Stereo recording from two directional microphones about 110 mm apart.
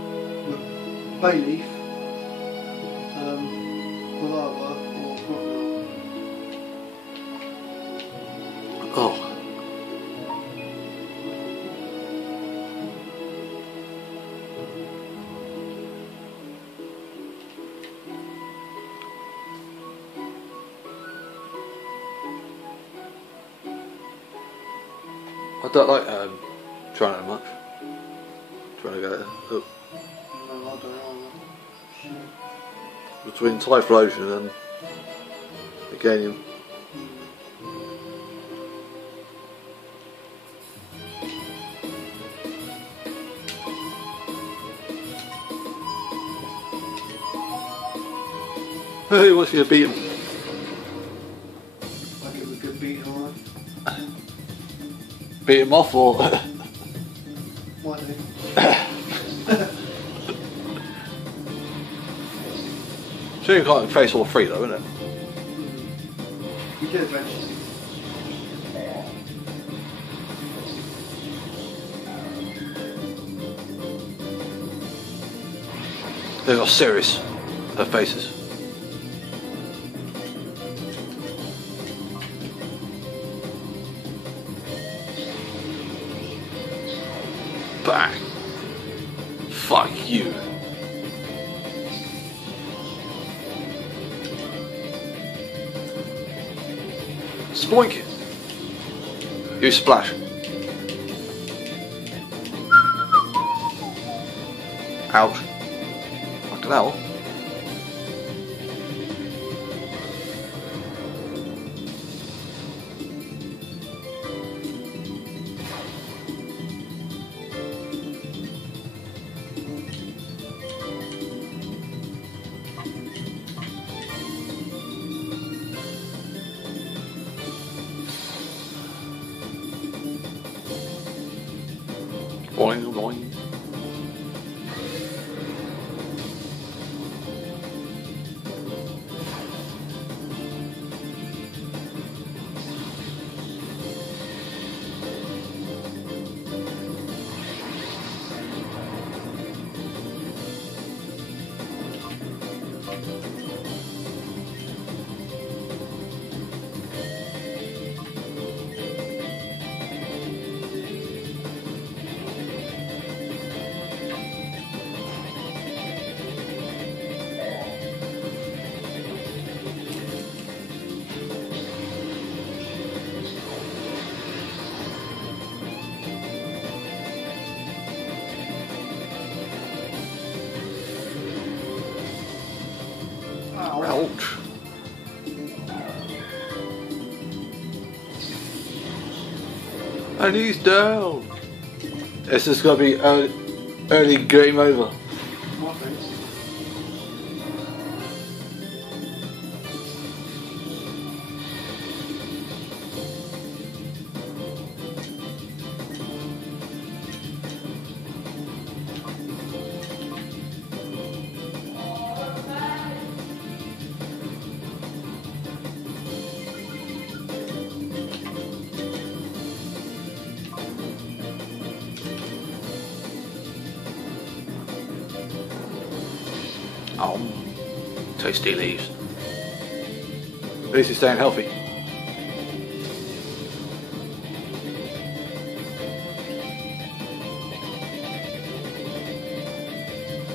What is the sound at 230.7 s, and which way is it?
Speech, 20° left (ahead or behind).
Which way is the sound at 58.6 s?
30° left (ahead or behind).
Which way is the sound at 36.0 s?
30° left (ahead or behind).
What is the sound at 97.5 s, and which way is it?
Speech, 5° left (ahead or behind).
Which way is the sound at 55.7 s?
30° left (ahead or behind).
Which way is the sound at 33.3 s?
25° left (ahead or behind).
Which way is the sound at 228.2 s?
15° left (ahead or behind).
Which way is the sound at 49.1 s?
25° left (ahead or behind).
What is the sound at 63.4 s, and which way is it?
Speech, 5° left (ahead or behind).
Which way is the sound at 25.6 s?
25° left (ahead or behind).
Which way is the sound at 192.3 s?
10° left (ahead or behind).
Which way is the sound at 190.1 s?
10° left (ahead or behind).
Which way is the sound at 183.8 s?
10° left (ahead or behind).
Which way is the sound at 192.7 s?
25° left (ahead or behind).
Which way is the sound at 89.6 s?
5° left (ahead or behind).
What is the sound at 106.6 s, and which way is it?
Speech, 5° left (ahead or behind).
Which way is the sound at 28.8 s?
30° left (ahead or behind).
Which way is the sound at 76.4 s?
5° left (ahead or behind).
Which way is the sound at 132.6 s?
10° left (ahead or behind).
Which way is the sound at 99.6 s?
5° left (ahead or behind).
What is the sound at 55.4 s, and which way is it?
Speech, 15° left (ahead or behind).